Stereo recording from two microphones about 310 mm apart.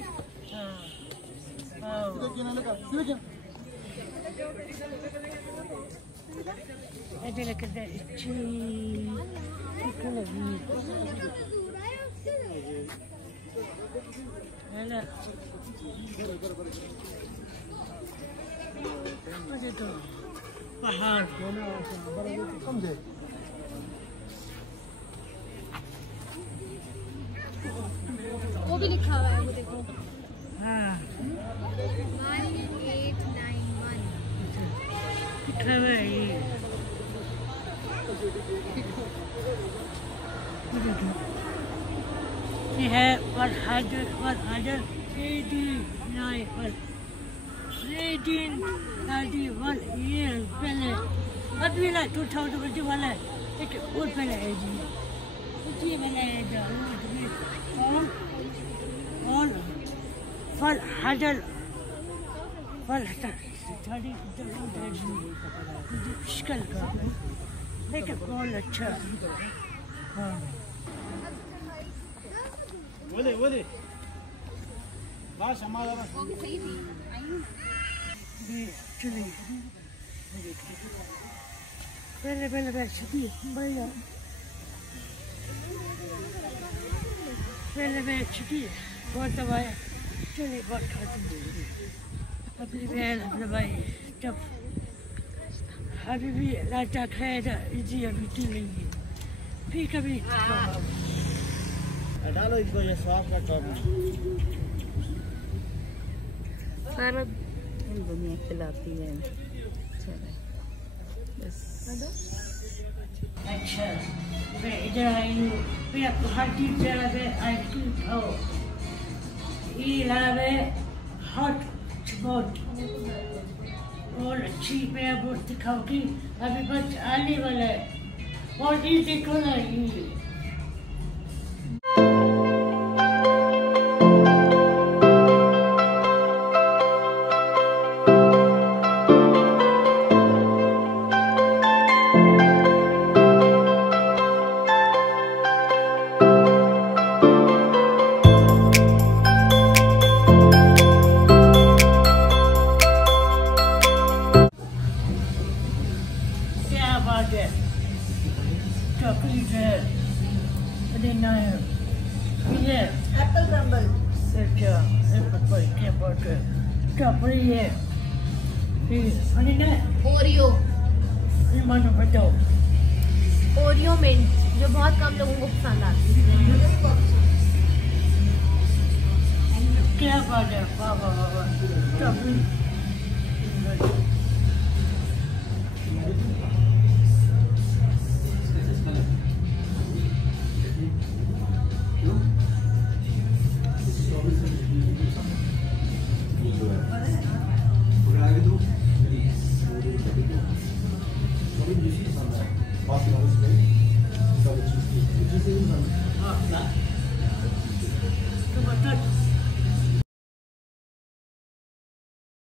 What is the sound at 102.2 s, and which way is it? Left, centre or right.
Speech, left.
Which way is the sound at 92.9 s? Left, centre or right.
Centre.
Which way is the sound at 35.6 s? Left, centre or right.
Left.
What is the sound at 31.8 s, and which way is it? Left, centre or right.
Vehicle, left.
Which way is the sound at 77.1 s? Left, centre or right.
Right.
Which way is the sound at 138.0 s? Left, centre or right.
Centre.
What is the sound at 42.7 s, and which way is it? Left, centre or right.
Vehicle, centre.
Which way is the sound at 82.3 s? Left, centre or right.
Centre.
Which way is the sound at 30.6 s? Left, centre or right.
Left.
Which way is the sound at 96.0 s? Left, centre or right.
Centre.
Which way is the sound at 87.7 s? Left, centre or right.
Centre.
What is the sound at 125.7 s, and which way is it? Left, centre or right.
A woman's voice, centre.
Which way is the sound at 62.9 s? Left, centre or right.
Centre.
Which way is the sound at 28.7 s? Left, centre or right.
Centre.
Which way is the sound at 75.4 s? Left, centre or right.
Centre.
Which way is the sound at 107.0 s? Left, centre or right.
Centre.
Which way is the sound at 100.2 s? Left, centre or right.
Left.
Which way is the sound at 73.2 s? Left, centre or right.
Left.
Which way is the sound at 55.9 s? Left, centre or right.
Centre.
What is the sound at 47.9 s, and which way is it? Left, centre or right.
Speech, centre.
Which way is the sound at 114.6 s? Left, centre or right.
Centre.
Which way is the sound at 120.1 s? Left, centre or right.
Centre.